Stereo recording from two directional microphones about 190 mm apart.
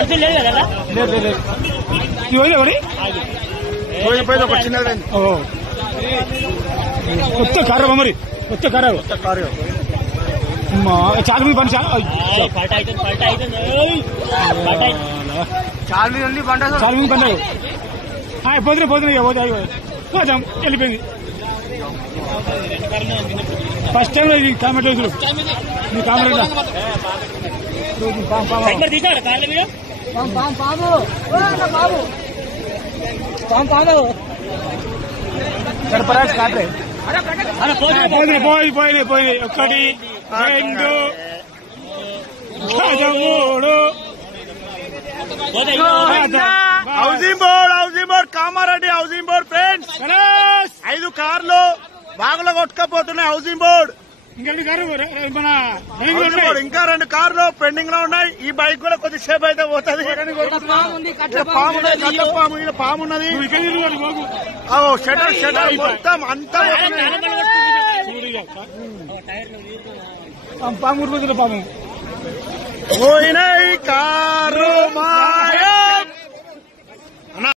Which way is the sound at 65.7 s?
25° right (ahead or behind).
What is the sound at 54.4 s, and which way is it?
A man's voice, 45° right (ahead or behind).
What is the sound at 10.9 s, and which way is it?
Speech, 25° right (ahead or behind).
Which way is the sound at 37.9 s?
60° right (ahead or behind).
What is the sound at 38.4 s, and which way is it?
Speech, 35° right (ahead or behind).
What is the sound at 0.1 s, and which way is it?
Speech, 50° right (ahead or behind).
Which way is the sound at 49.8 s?
30° right (ahead or behind).